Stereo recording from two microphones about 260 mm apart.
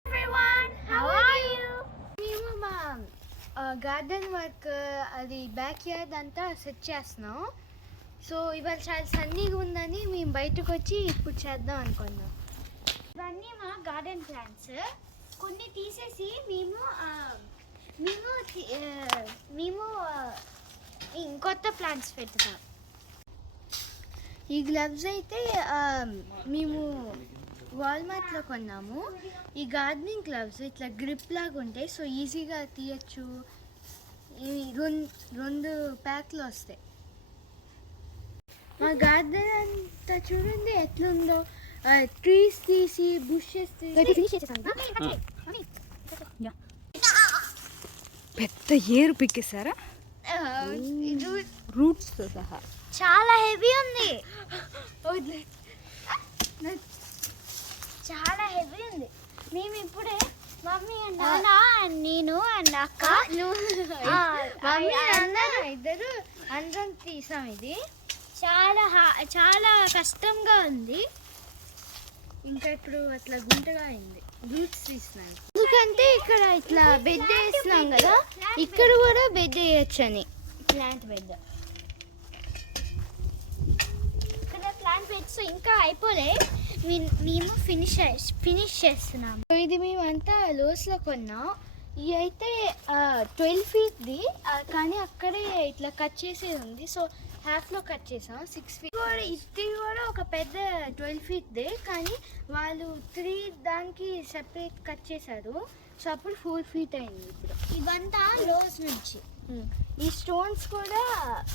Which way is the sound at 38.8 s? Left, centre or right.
Left.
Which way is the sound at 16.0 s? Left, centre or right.
Right.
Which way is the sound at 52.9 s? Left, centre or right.
Centre.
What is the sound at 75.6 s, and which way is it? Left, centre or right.
A child's voice, right.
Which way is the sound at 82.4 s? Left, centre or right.
Left.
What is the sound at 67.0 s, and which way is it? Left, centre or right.
Speech, centre.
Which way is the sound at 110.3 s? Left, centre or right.
Centre.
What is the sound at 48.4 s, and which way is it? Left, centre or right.
A child's voice, centre.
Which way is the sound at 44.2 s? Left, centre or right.
Centre.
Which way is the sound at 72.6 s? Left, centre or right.
Right.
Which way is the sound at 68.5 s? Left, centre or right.
Right.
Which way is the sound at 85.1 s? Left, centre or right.
Centre.